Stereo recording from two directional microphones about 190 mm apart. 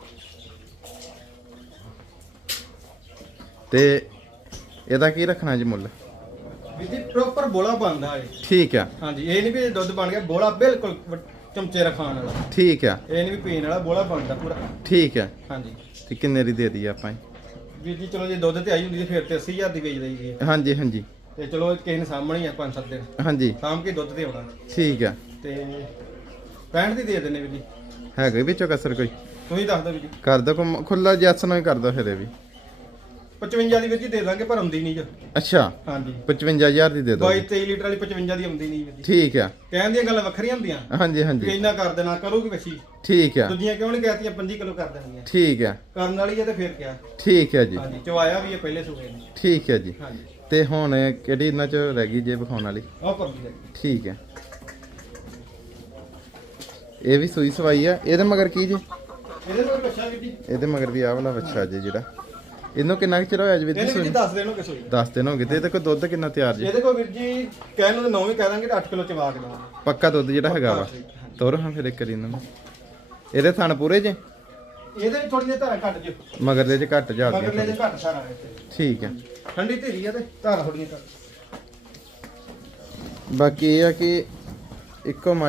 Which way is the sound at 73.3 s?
15° right (ahead or behind).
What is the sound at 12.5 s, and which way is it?
Speech, 15° right (ahead or behind).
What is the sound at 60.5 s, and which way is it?
Speech, 20° right (ahead or behind).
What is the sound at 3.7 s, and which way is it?
Speech, 15° right (ahead or behind).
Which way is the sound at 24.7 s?
15° right (ahead or behind).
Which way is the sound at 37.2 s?
Centre (ahead or behind).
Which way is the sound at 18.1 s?
Centre (ahead or behind).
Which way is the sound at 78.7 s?
20° right (ahead or behind).